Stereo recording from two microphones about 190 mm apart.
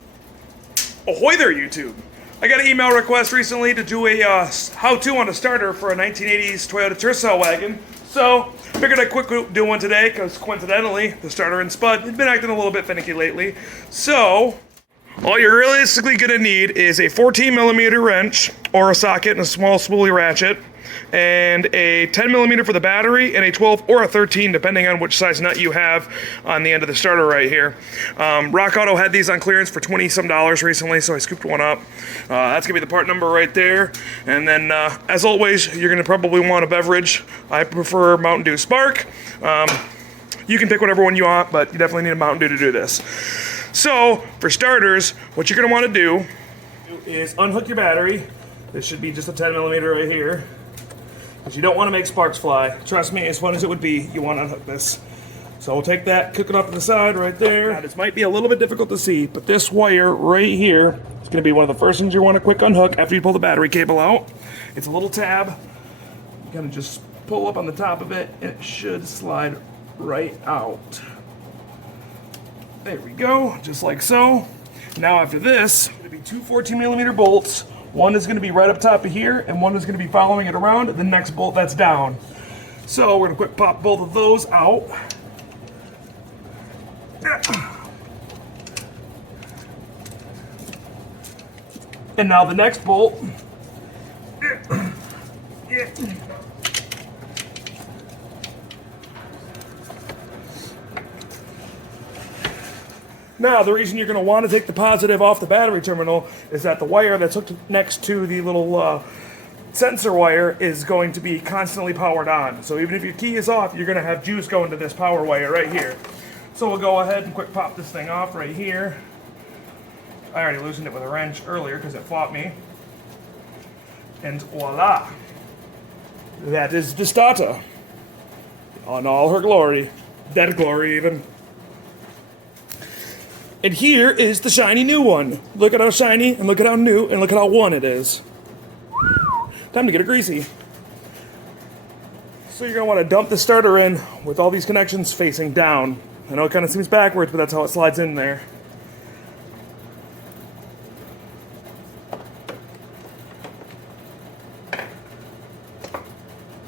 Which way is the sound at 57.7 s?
15° right (ahead or behind).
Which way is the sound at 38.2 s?
5° left (ahead or behind).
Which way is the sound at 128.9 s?
30° right (ahead or behind).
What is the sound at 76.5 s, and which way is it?
Speech, 60° right (ahead or behind).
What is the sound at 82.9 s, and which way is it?
Speech, 65° right (ahead or behind).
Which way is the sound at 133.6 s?
25° right (ahead or behind).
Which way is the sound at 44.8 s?
5° left (ahead or behind).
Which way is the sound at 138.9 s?
25° right (ahead or behind).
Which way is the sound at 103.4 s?
25° right (ahead or behind).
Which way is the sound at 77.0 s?
40° right (ahead or behind).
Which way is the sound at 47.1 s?
25° right (ahead or behind).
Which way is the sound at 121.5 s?
5° right (ahead or behind).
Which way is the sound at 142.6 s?
20° right (ahead or behind).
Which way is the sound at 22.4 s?
5° left (ahead or behind).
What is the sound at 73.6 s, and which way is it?
Speech, 65° right (ahead or behind).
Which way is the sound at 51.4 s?
20° right (ahead or behind).